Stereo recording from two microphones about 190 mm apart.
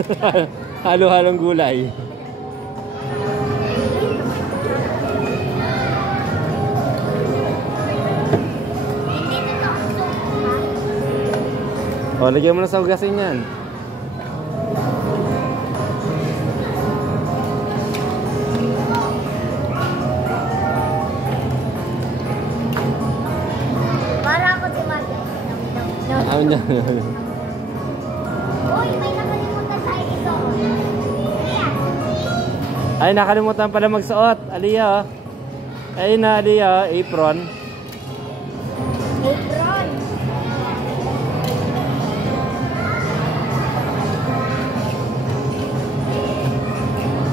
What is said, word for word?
Halo-halong gulay. Oh, lagyan mo na sa hugasin yan. Para ako si Marga. Ano niya? Uy, may nakalimutan tayo isuot. Ay, nakalimutan pala magsuot. Aliyah. Ayun na, Aliyah. Apron. Apron.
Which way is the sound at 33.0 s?
10° right (ahead or behind).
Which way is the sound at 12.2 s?
20° right (ahead or behind).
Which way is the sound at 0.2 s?
25° right (ahead or behind).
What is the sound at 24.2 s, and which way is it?
Music, 10° right (ahead or behind).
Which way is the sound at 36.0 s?
10° right (ahead or behind).